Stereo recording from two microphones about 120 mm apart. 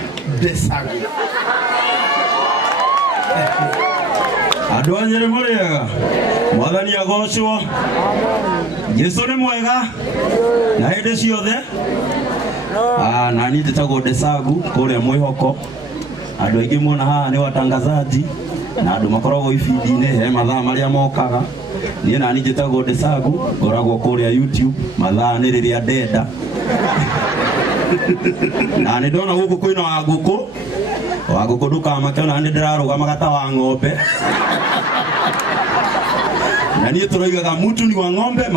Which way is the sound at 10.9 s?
25° left (ahead or behind).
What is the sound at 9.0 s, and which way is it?
A man's voice, 25° left (ahead or behind).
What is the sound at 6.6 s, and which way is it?
A man's voice, 25° left (ahead or behind).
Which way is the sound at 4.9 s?
25° left (ahead or behind).